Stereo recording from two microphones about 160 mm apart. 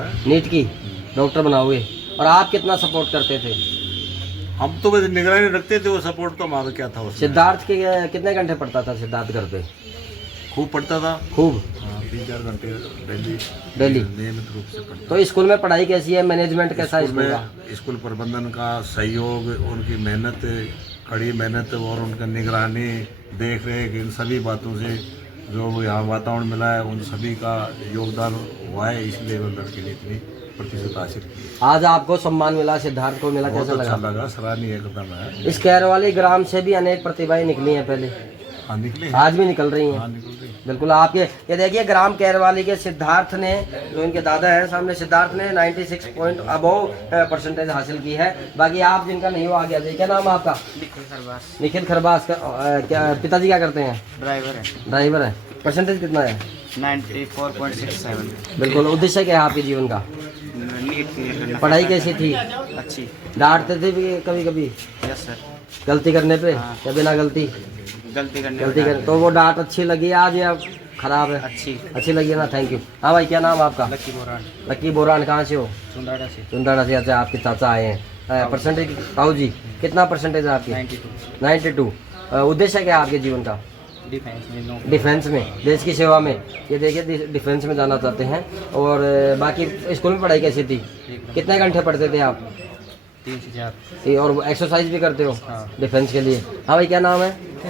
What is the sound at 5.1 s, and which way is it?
Speech, 15° left (ahead or behind).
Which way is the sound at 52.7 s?
15° right (ahead or behind).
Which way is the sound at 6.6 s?
Centre (ahead or behind).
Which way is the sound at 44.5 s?
15° left (ahead or behind).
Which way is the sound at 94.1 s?
30° right (ahead or behind).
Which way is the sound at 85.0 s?
10° right (ahead or behind).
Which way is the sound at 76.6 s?
15° right (ahead or behind).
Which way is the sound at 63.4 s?
20° right (ahead or behind).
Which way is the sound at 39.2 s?
15° right (ahead or behind).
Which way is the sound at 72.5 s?
5° left (ahead or behind).